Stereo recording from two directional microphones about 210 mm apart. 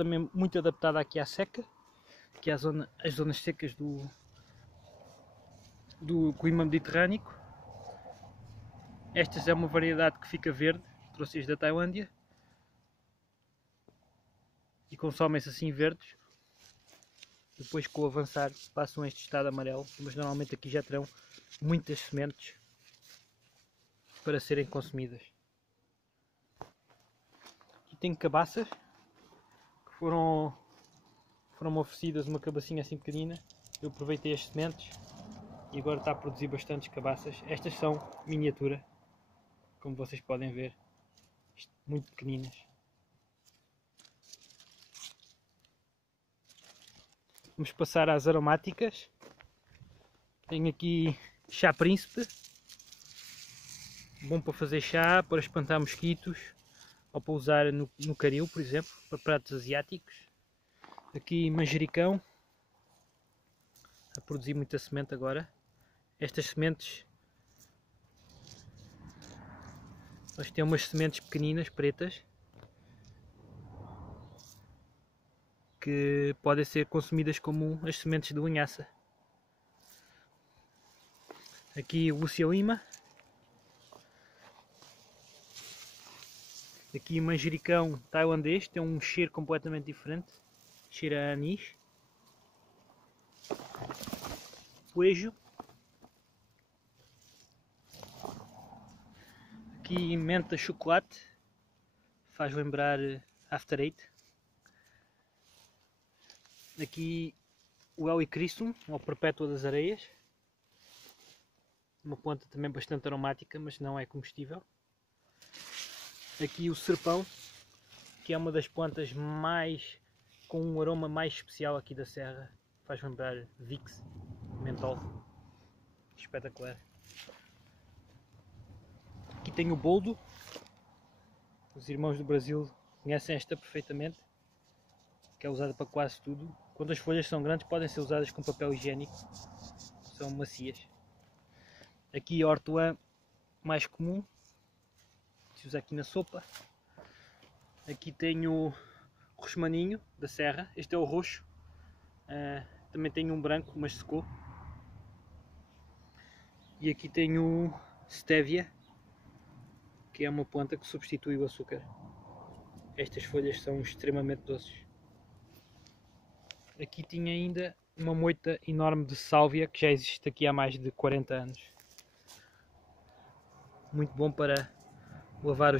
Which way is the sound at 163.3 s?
5° right (ahead or behind).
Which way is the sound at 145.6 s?
5° left (ahead or behind).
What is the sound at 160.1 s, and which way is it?
Speech, 5° right (ahead or behind).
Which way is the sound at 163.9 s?
20° left (ahead or behind).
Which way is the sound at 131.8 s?
Centre (ahead or behind).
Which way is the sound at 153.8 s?
5° right (ahead or behind).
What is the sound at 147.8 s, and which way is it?
Speech, 5° right (ahead or behind).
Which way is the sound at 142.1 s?
5° left (ahead or behind).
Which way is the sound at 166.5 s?
5° left (ahead or behind).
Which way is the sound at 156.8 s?
15° right (ahead or behind).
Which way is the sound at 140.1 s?
5° left (ahead or behind).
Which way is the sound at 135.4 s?
5° left (ahead or behind).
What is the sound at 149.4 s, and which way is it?
Speech, 5° left (ahead or behind).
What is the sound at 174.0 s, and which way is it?
Speech, centre (ahead or behind).